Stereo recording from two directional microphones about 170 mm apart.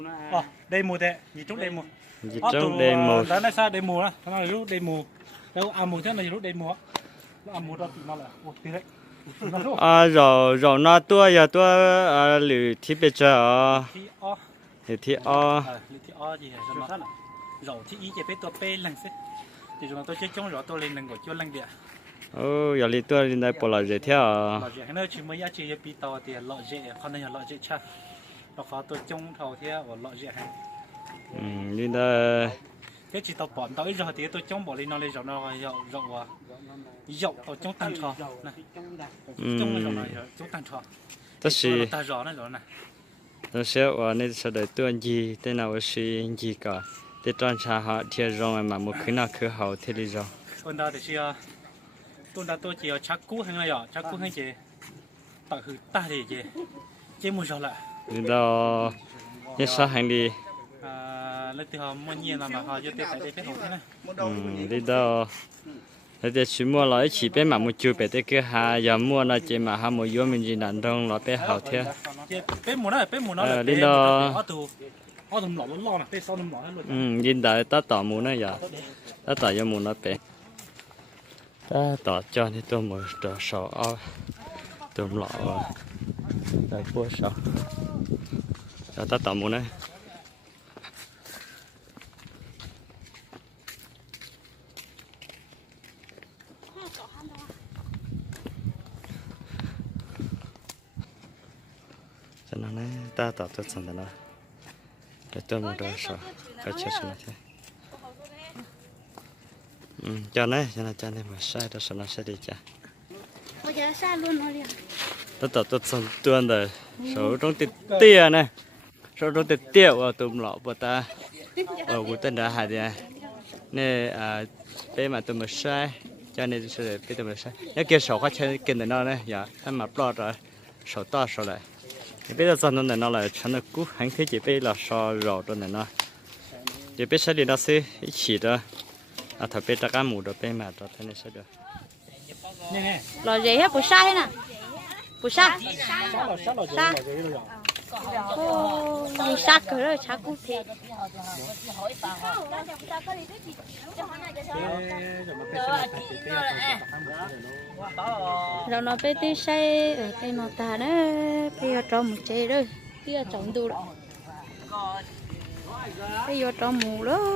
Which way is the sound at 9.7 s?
Centre (ahead or behind).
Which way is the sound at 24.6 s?
15° right (ahead or behind).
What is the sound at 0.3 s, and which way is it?
Speech, 5° left (ahead or behind).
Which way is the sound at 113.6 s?
85° left.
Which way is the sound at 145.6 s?
60° right (ahead or behind).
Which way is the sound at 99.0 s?
Centre (ahead or behind).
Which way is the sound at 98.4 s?
Centre (ahead or behind).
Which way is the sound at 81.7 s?
25° left (ahead or behind).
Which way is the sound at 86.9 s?
25° right (ahead or behind).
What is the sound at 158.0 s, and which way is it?
Speech, 10° right (ahead or behind).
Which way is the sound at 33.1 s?
15° right (ahead or behind).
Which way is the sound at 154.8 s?
90° right.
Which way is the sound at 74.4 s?
10° right (ahead or behind).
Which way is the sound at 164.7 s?
20° right (ahead or behind).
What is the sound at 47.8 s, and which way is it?
Speech, 5° left (ahead or behind).